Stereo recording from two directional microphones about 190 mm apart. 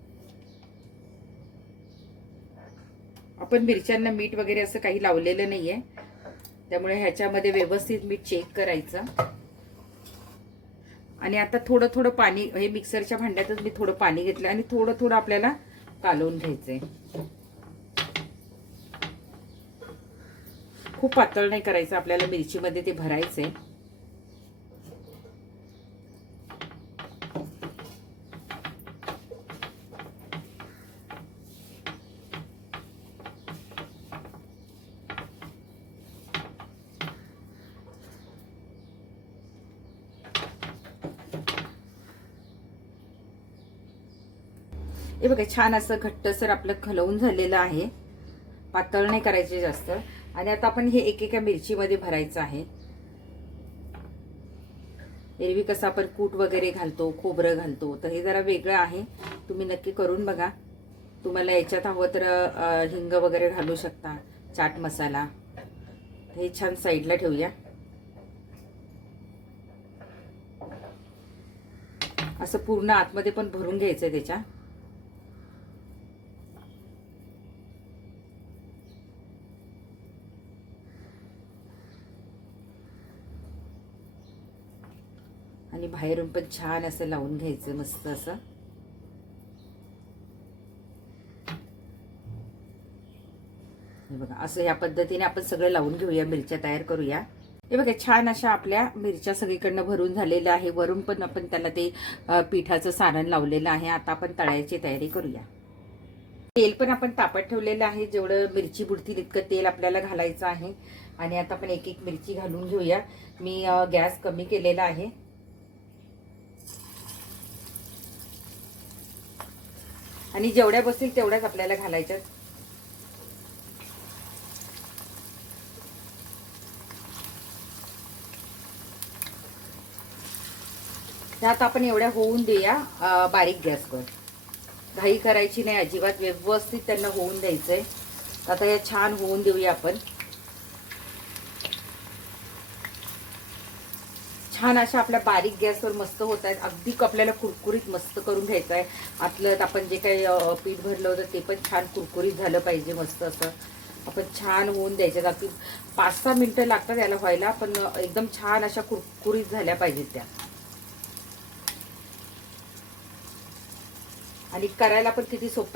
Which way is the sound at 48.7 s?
25° left (ahead or behind).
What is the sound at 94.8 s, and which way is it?
A woman's voice, 25° left (ahead or behind).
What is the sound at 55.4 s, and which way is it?
A woman's voice, 30° left (ahead or behind).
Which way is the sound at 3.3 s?
45° left (ahead or behind).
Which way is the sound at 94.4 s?
25° left (ahead or behind).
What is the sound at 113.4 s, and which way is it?
A woman's voice, 25° left (ahead or behind).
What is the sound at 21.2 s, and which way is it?
Speech, 30° left (ahead or behind).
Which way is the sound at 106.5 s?
25° left (ahead or behind).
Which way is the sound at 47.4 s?
25° left (ahead or behind).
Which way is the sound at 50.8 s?
30° left (ahead or behind).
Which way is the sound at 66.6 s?
30° left (ahead or behind).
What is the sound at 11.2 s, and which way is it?
A woman's voice, 50° left (ahead or behind).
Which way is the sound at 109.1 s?
25° left (ahead or behind).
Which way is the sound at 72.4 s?
30° left (ahead or behind).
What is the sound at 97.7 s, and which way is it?
A woman's voice, 25° left (ahead or behind).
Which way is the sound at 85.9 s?
25° left (ahead or behind).